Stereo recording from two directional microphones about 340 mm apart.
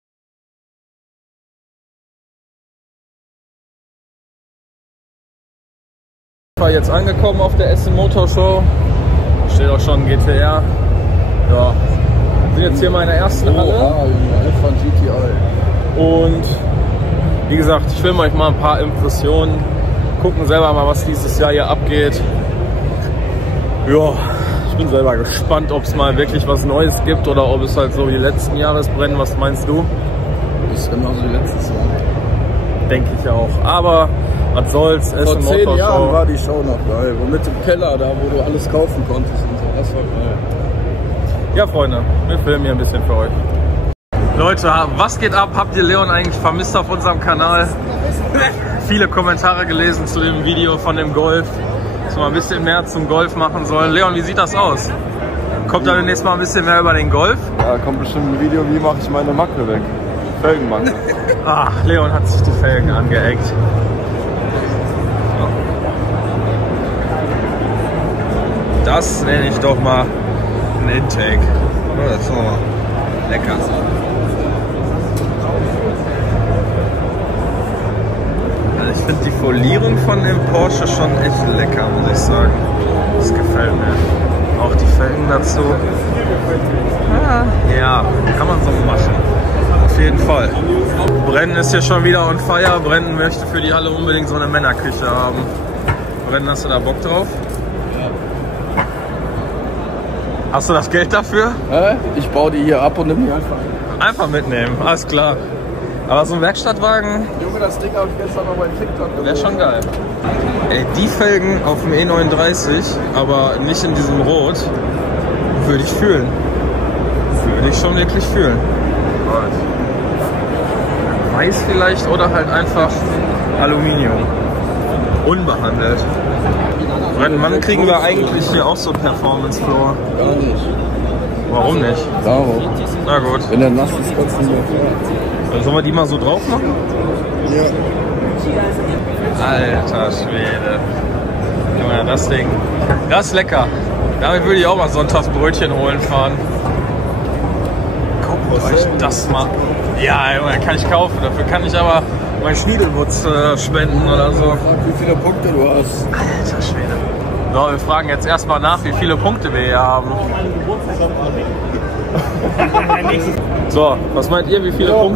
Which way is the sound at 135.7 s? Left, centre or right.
Centre.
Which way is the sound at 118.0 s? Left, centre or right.
Centre.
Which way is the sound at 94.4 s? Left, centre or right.
Centre.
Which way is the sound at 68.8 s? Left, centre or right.
Centre.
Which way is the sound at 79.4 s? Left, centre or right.
Centre.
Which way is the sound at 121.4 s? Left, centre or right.
Centre.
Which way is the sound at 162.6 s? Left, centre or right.
Centre.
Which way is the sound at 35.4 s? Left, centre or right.
Centre.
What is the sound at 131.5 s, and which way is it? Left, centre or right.
Speech, centre.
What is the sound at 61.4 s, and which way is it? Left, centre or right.
Speech, centre.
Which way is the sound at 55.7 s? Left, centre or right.
Centre.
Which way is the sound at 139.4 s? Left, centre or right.
Centre.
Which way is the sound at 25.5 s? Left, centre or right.
Centre.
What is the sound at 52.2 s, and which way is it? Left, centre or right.
Speech, centre.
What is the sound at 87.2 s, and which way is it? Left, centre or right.
Speech, centre.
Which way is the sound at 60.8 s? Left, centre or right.
Left.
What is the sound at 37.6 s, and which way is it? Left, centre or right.
A man's voice, centre.